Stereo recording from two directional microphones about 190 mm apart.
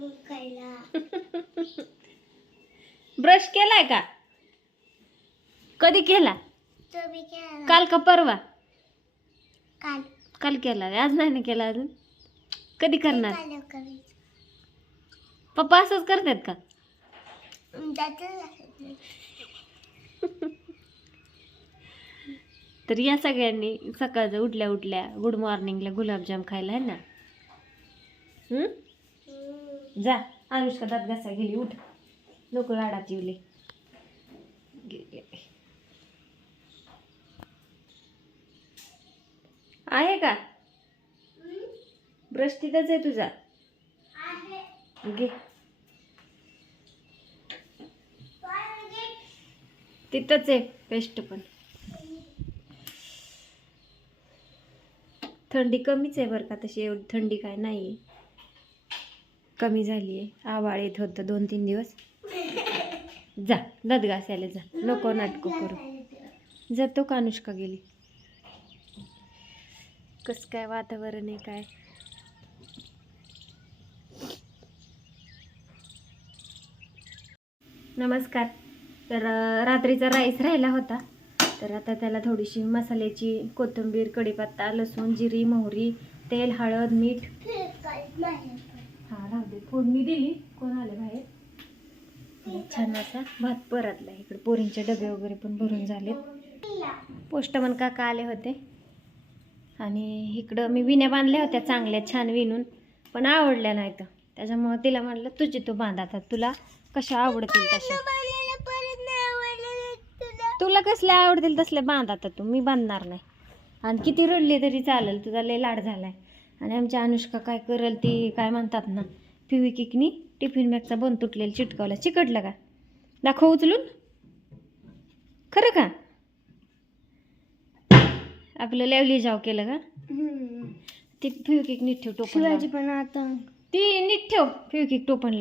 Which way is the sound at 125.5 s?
15° right (ahead or behind).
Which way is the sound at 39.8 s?
10° right (ahead or behind).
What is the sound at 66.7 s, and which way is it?
A woman's voice, 10° right (ahead or behind).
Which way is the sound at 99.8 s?
5° right (ahead or behind).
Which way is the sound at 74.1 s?
Centre (ahead or behind).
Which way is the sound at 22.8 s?
Centre (ahead or behind).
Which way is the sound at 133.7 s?
Centre (ahead or behind).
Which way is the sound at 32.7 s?
Centre (ahead or behind).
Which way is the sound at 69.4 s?
10° right (ahead or behind).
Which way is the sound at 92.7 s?
5° right (ahead or behind).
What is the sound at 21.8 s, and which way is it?
Neigh, centre (ahead or behind).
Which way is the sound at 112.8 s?
15° right (ahead or behind).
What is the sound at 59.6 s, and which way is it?
A woman's voice, 15° right (ahead or behind).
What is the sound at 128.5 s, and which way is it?
A woman's voice, 5° right (ahead or behind).